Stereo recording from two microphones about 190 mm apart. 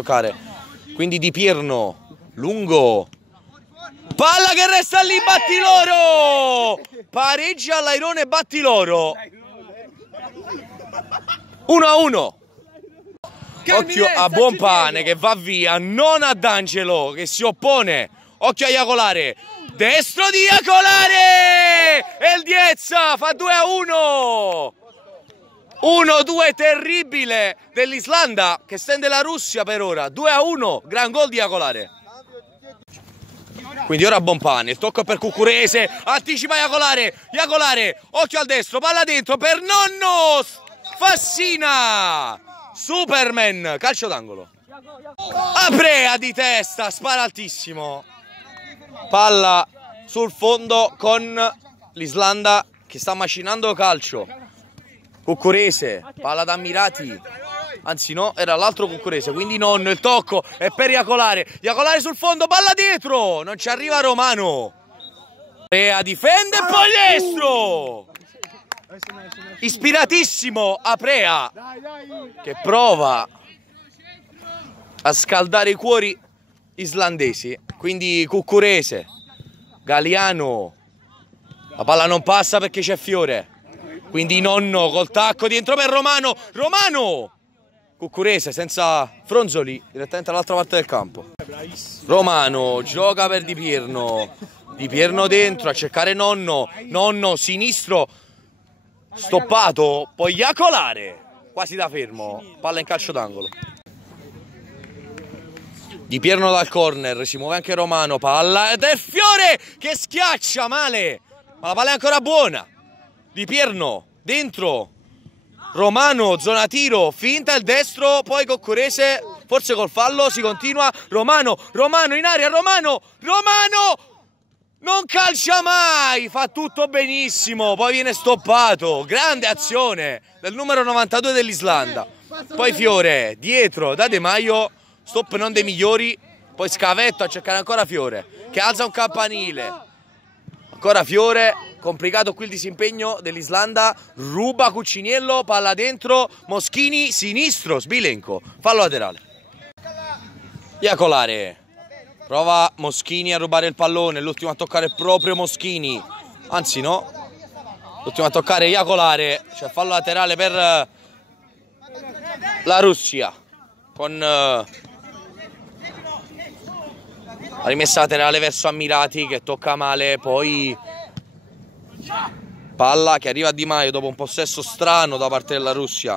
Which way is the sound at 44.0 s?
5° right (ahead or behind).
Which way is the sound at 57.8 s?
10° left (ahead or behind).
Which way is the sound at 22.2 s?
5° right (ahead or behind).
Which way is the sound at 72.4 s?
10° left (ahead or behind).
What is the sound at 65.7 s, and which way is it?
A man's voice, 10° left (ahead or behind).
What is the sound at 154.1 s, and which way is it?
Speech, centre (ahead or behind).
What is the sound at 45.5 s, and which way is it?
Speech, centre (ahead or behind).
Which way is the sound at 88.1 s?
5° right (ahead or behind).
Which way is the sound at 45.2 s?
30° right (ahead or behind).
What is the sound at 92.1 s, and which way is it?
Speech, 5° left (ahead or behind).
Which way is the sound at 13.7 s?
15° left (ahead or behind).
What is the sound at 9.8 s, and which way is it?
Hubbub, 45° left (ahead or behind).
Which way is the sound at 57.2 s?
65° right (ahead or behind).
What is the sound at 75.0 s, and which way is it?
A man's voice, 5° left (ahead or behind).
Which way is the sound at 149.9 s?
55° left (ahead or behind).